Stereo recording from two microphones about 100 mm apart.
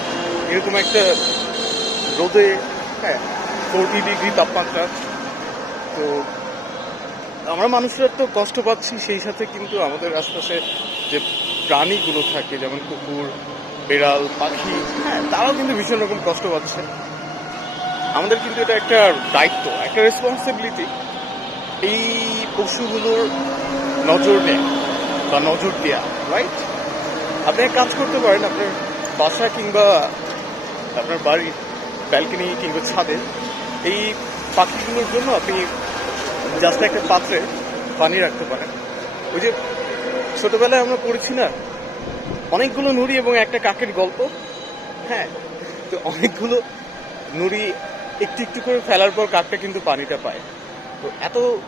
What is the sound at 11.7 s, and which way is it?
Speech, 25° right (ahead or behind).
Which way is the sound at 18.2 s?
20° right (ahead or behind).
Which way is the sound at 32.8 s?
25° right (ahead or behind).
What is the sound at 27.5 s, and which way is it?
A man's voice, 25° right (ahead or behind).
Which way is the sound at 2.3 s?
25° right (ahead or behind).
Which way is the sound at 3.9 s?
20° right (ahead or behind).